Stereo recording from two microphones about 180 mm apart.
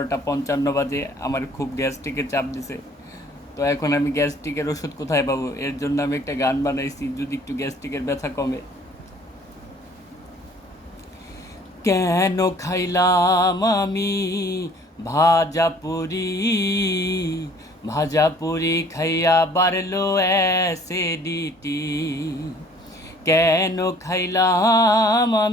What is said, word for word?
বারোটা পঞ্চান্ন বাজে, আমার খুব গ্যাস্ট্রিকের চাপ দিছে। তো এখন আমি গ্যাস্ট্রিকের ওষুধ কোথায় পাবো? এর জন্য আমি একটা গান বানাইছি, যদি একটু গ্যাস্ট্রিকের ব্যথা কমে। কেন খাইলাম আমি ভাজা পুরি, ভাজা পুরি খাইয়া বাড়লো অ্যাসিডিটি। কেন খাইলাম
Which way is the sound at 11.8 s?
15° left (ahead or behind).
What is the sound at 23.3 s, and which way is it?
Speech, 15° left (ahead or behind).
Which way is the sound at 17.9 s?
15° left (ahead or behind).